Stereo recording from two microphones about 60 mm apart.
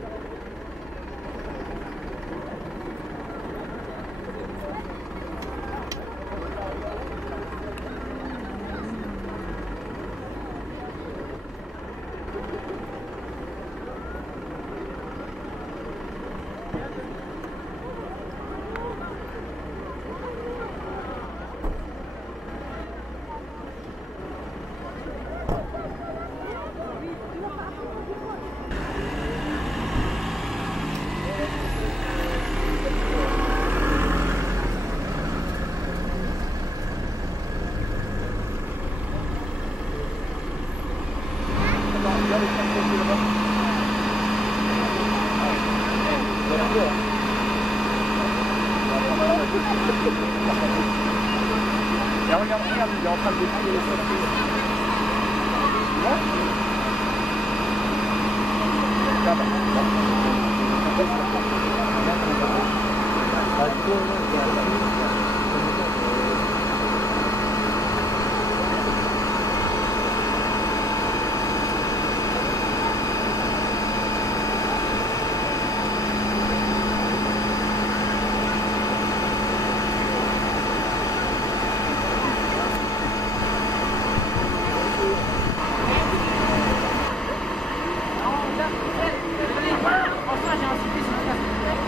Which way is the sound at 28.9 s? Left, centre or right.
Centre.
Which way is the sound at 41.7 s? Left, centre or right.
Centre.